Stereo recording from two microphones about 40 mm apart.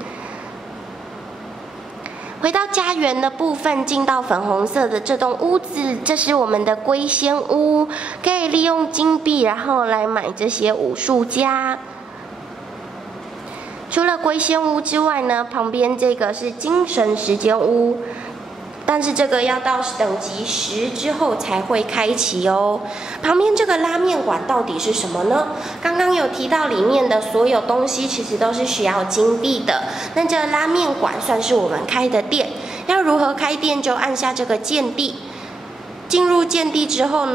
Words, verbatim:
回到家园的部分，进到粉红色的这栋屋子，这是我们的龟仙屋，可以利用金币，然后来买这些武术家。除了龟仙屋之外呢，旁边这个是精神时间屋，但是这个要到等级十之后才会开启哦。旁边这个拉面馆到底是什么呢？刚刚有提到里面的所有东西其实都是需要金币的。那这拉面馆算是我们开的店，要如何开店就按下这个建地。进入建地之后呢，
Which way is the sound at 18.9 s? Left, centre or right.
Right.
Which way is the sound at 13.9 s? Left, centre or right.
Right.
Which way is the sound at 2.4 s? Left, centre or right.
Right.